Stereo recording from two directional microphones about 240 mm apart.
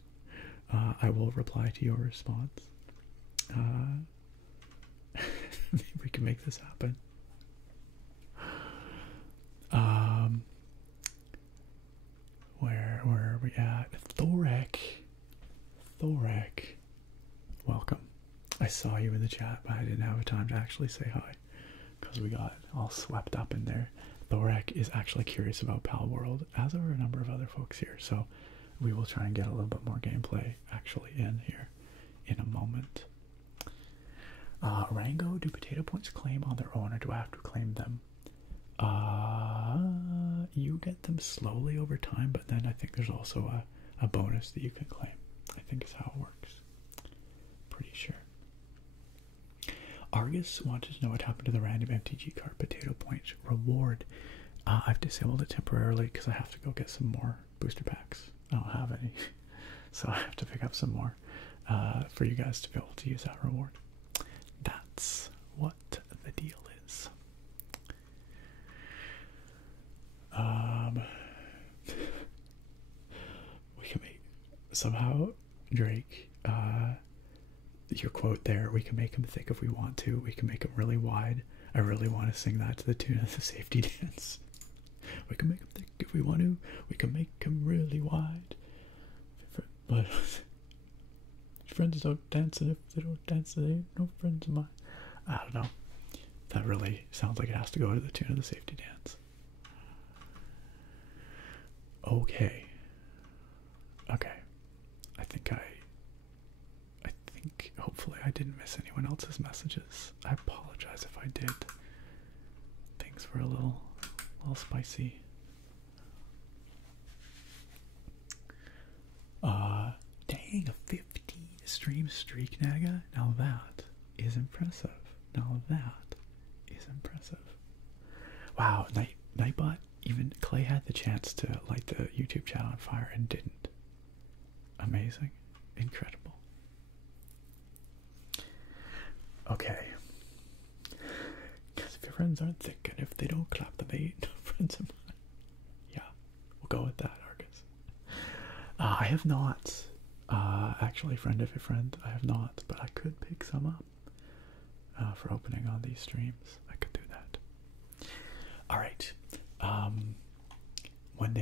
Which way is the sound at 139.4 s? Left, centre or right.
Centre.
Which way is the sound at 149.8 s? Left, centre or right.
Right.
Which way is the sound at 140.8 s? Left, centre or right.
Centre.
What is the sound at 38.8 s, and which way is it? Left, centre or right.
Mantra, left.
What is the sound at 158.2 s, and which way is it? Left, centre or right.
Whispering, centre.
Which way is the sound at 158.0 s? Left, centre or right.
Centre.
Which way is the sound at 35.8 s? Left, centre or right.
Centre.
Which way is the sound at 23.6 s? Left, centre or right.
Centre.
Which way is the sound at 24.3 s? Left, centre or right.
Right.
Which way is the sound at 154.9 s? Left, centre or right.
Centre.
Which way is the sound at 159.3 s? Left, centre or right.
Left.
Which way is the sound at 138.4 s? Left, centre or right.
Centre.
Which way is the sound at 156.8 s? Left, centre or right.
Right.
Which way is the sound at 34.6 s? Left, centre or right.
Centre.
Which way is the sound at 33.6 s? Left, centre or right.
Right.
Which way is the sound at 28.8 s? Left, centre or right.
Centre.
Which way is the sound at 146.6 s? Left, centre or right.
Left.